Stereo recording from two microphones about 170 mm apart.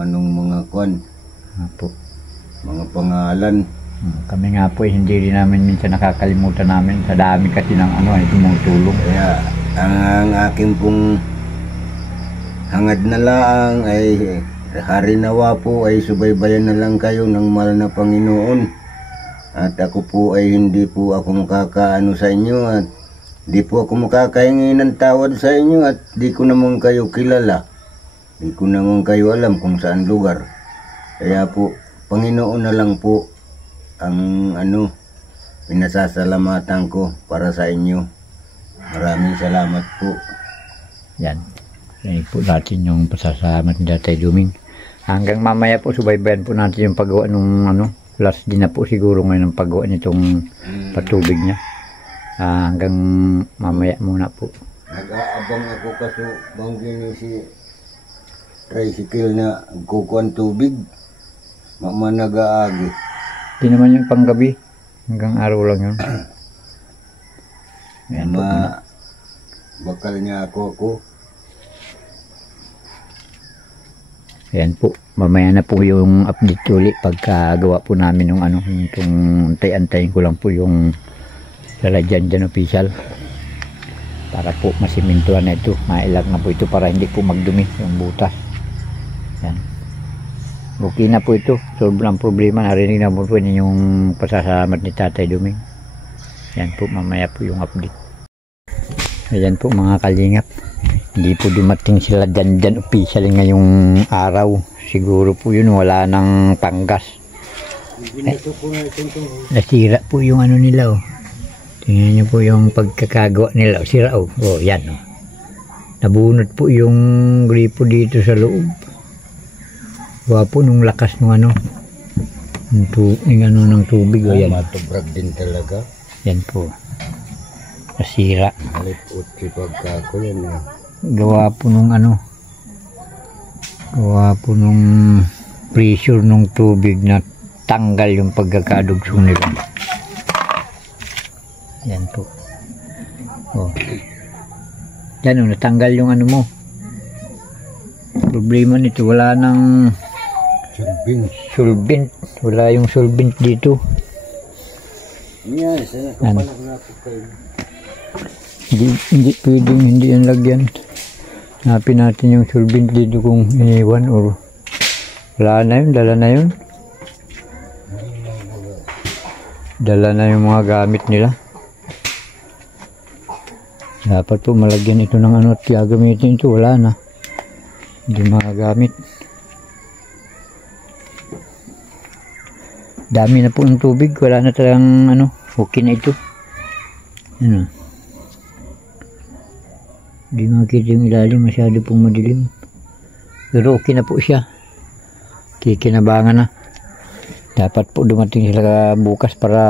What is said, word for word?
Anong mga kwan? Apo. Mga pangalan. Kami nga po eh, hindi rin namin minsan nakakalimutan namin sa dami kasi ng ano ay tumutulong. Kaya ang, ang aking pong hangad na lang ay harinawa po ay subaybayan na lang kayo ng mahal na Panginoon. At ako po ay hindi po ako makakaano sa inyo at di po ako makakahingi ng tawad sa inyo at di ko naman kayo kilala. Di ko naman kayo alam kung saan lugar. Kaya po, Panginoon na lang po ang ano, pinasasalamatan ko para sa inyo. Maraming salamat po. Yan. Yan po natin yung pasasalamat ni Tatay Duming. Hanggang mamaya po, subaybayan po natin yung paggawa ng ano, last din na po siguro ngayon ang paggawa nitong patubig niya. Uh, hanggang mamaya muna po. Nag-aabang ako kaso banggin si tricycle na kukuhan tubig. Mama nag-aagi. Di naman yung panggabi. Hanggang araw lang yun. Ayan po. Bakal niya ako ako. Ayan po. Mamaya na po yung update ulit pagkagawa po namin ng ano. Itong antay-antayin ko lang po yung lalagyan dyan official. Para po masimintuan na ito. Mailag na po ito para hindi po magdumi yung butas. Ayan. Okay na po ito. Solve ang problema. Narinig na po po yung pasasalamat ni Tatay Duming. Yan po. Mamaya po yung update. Ayan po mga kalingap. Hindi po dumating sila dyan dyan official ngayong araw. Siguro po yun. Wala nang panggas. Ay, nasira po yung ano nila oh. Tingnan nyo po yung pagkakagawa nila. Sira oh. Oh yan oh. Nabunot po yung gripo dito sa loob. Wapo nung lakas ng ano ng ano ng tubig o yan. Matubrag din talaga. Yan po. Nasira. Halipot si pagkako yan eh. Gawa po nung ano. Gawa po nung pressure nung tubig na tanggal yung pagkakadugsong nila. Yan po. Oh. Yan o, natanggal yung ano mo. Problema nito, wala nang solvent. Solvent. Wala yung solvent dito. Yes, ano? Hindi, hindi pwedeng hindi yan lagyan. Hanapin natin yung solvent dito kung iniwan or wala na yun, dala na yun. Dala na yung mga gamit nila. Dapat po malagyan ito ng ano at gagamitin ito, wala na. Hindi magagamit. Dami na po ng tubig. Wala na talagang ano. Okay na ito. Ano. Hindi makikita yung ilalim. Masyado pong madilim. Pero okay na po siya. Kikinabangan na. Dapat po dumating sila bukas para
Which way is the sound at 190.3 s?
5° left (ahead or behind).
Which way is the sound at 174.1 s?
30° left (ahead or behind).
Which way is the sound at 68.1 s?
5° left (ahead or behind).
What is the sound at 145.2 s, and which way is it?
Speech, 10° left (ahead or behind).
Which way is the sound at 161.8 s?
10° left (ahead or behind).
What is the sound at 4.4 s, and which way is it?
Speech, 10° left (ahead or behind).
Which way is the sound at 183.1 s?
20° left (ahead or behind).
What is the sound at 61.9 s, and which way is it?
Speech, centre (ahead or behind).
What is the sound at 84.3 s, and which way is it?
Speech, 15° left (ahead or behind).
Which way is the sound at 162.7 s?
25° left (ahead or behind).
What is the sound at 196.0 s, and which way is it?
Speech, 15° left (ahead or behind).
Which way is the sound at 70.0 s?
5° right (ahead or behind).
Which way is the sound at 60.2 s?
Centre (ahead or behind).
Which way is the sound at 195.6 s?
30° left (ahead or behind).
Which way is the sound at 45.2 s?
15° left (ahead or behind).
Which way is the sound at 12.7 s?
5° right (ahead or behind).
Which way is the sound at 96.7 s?
5° left (ahead or behind).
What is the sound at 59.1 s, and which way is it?
Speech, 15° right (ahead or behind).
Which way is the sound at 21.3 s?
Centre (ahead or behind).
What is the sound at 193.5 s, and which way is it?
Speech, 5° left (ahead or behind).